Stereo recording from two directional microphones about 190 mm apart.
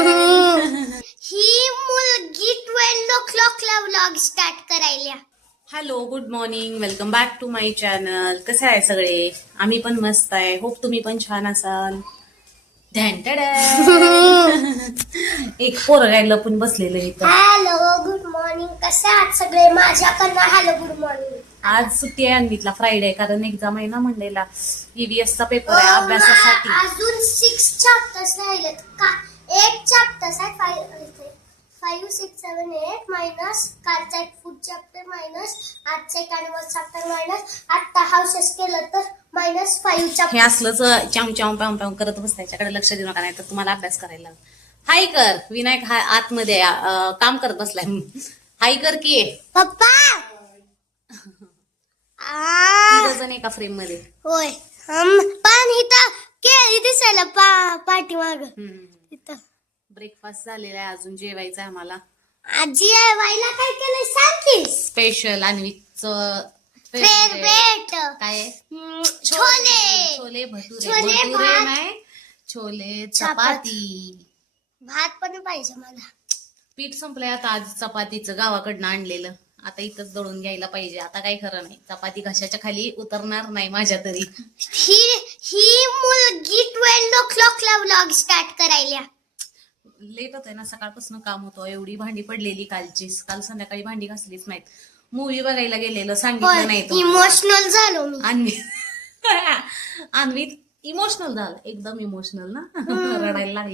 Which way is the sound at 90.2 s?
15° right (ahead or behind).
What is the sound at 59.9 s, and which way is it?
A woman's voice, 10° right (ahead or behind).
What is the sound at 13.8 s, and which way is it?
Speech, 20° right (ahead or behind).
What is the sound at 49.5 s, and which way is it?
A child's voice, 15° left (ahead or behind).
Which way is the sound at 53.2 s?
15° right (ahead or behind).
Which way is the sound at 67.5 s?
5° left (ahead or behind).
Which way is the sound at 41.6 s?
5° right (ahead or behind).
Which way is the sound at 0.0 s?
20° right (ahead or behind).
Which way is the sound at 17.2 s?
10° left (ahead or behind).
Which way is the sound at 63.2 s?
10° right (ahead or behind).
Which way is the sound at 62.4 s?
10° left (ahead or behind).